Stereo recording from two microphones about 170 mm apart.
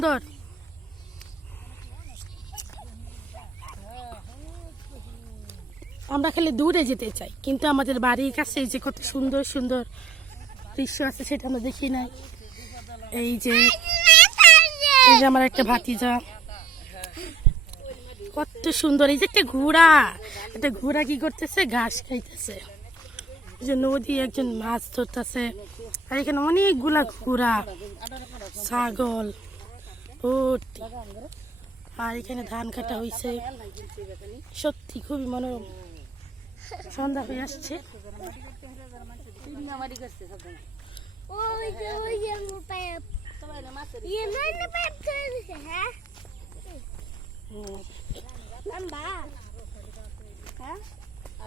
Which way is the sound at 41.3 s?
55° left (ahead or behind).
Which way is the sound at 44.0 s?
55° left (ahead or behind).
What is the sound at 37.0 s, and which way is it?
A woman's voice, 20° left (ahead or behind).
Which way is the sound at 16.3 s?
50° left (ahead or behind).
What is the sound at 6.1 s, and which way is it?
Speech, 15° right (ahead or behind).